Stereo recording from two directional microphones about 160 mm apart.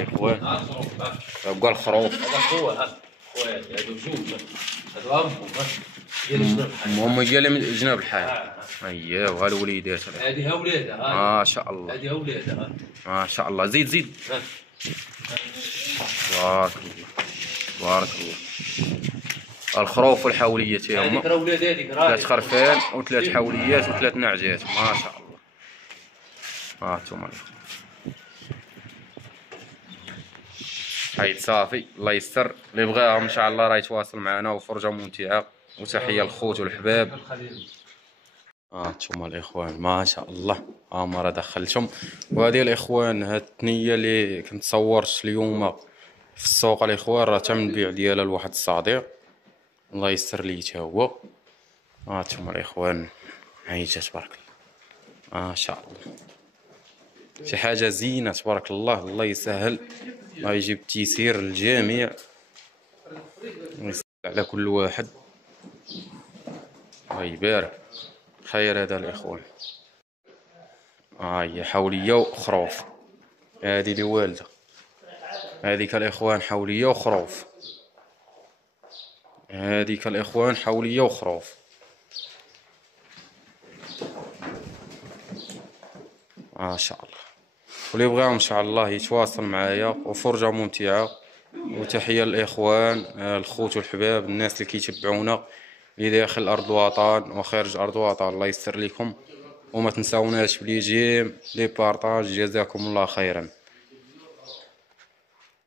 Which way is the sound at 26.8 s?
10° right (ahead or behind).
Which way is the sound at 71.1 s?
10° right (ahead or behind).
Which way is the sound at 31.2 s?
15° right (ahead or behind).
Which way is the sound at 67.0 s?
10° right (ahead or behind).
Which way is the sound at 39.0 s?
5° right (ahead or behind).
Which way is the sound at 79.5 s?
10° right (ahead or behind).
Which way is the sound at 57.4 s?
10° right (ahead or behind).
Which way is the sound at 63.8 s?
15° right (ahead or behind).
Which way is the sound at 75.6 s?
15° right (ahead or behind).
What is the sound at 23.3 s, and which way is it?
Speech, 15° right (ahead or behind).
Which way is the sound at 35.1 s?
10° right (ahead or behind).